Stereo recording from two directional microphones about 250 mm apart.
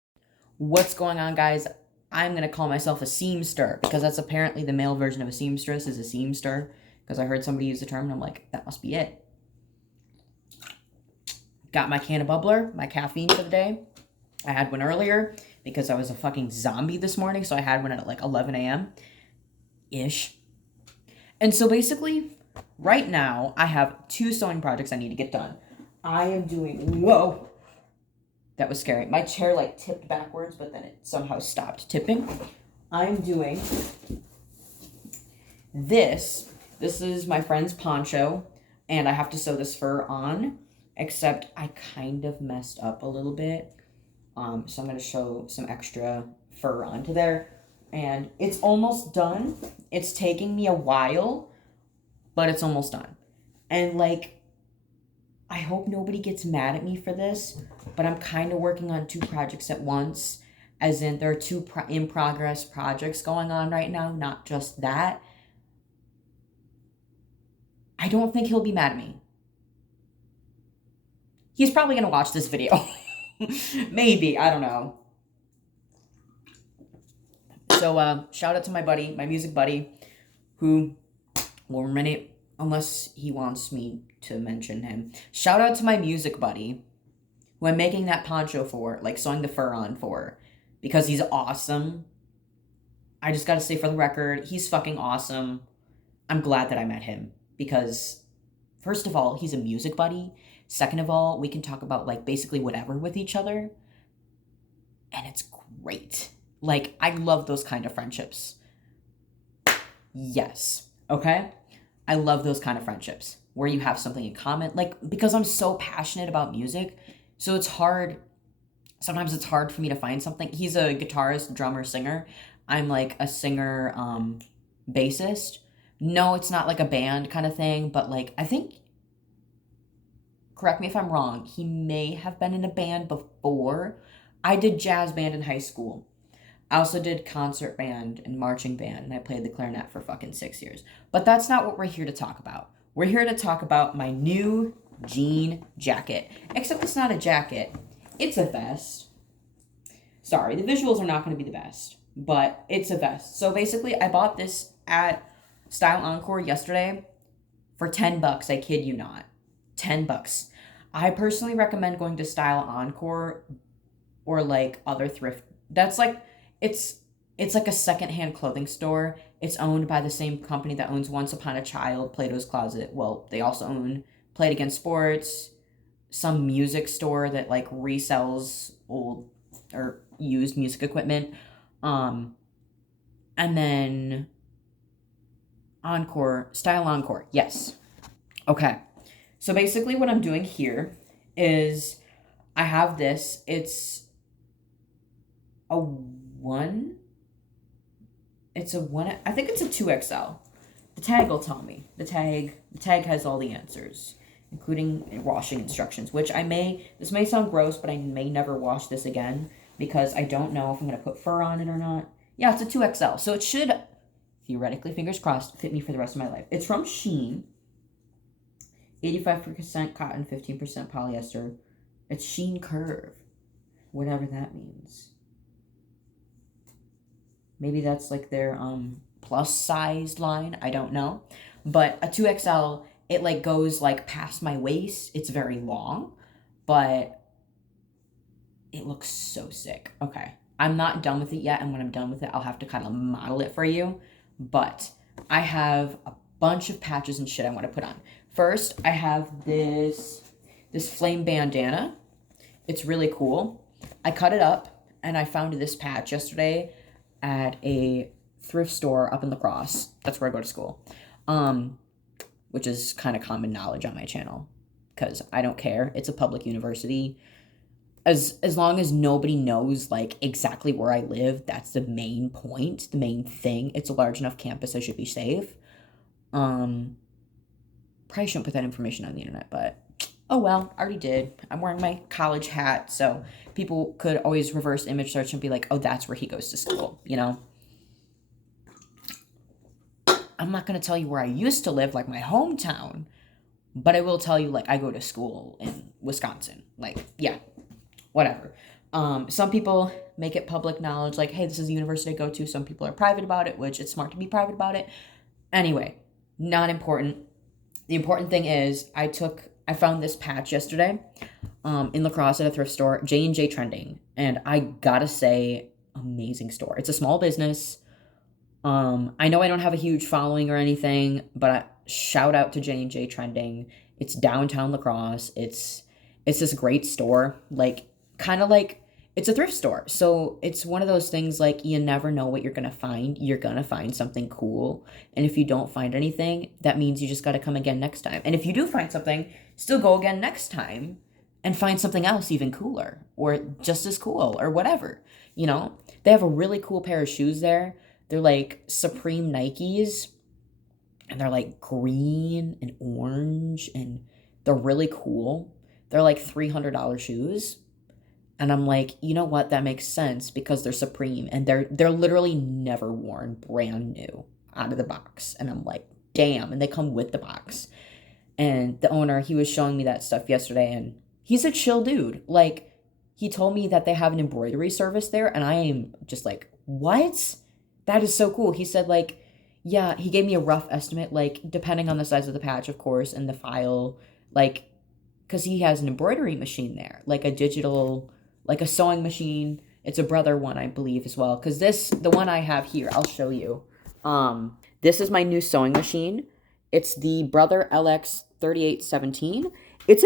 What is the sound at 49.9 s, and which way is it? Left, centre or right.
Speech, centre.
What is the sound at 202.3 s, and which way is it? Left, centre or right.
A woman's voice, left.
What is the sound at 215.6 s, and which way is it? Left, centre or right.
Speech, left.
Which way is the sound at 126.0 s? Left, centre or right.
Centre.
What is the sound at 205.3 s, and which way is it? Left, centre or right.
Speech, centre.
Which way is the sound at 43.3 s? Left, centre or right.
Centre.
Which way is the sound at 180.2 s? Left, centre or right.
Centre.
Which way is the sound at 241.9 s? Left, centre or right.
Centre.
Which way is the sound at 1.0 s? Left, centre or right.
Centre.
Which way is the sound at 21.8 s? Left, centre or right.
Centre.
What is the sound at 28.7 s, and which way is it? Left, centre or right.
Speech, centre.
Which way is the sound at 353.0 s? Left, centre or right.
Centre.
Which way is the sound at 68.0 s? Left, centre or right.
Centre.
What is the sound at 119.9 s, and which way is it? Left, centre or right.
Speech, centre.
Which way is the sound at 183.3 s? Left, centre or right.
Centre.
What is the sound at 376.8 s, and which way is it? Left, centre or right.
Speech, centre.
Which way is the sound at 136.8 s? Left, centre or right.
Centre.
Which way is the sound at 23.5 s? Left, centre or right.
Centre.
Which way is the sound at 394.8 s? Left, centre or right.
Centre.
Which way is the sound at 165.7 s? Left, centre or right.
Centre.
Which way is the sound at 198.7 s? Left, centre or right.
Centre.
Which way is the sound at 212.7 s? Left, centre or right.
Centre.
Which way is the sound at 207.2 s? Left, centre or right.
Left.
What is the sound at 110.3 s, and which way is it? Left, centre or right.
Speech, centre.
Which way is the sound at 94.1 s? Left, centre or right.
Centre.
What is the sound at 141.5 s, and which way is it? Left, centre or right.
Speech, centre.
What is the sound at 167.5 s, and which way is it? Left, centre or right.
Speech, centre.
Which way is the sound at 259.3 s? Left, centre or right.
Centre.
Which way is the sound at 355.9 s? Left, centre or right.
Centre.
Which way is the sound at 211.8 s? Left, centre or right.
Left.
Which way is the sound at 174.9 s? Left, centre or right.
Centre.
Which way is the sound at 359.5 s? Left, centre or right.
Centre.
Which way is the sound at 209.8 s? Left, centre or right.
Left.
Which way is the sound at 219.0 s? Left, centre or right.
Left.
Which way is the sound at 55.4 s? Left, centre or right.
Centre.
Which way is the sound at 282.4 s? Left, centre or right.
Centre.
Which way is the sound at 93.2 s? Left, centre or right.
Centre.